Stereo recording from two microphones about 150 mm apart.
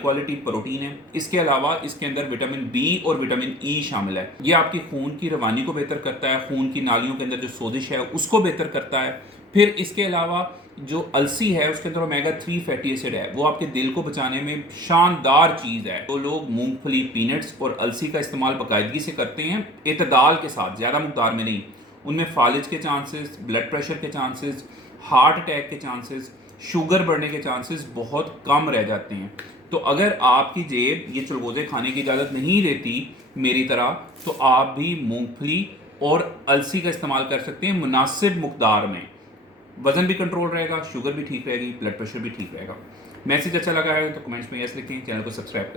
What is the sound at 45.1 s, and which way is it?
A man's voice, 25° right (ahead or behind).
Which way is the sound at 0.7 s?
25° right (ahead or behind).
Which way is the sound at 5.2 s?
30° right (ahead or behind).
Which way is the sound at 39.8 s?
25° right (ahead or behind).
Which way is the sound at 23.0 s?
30° right (ahead or behind).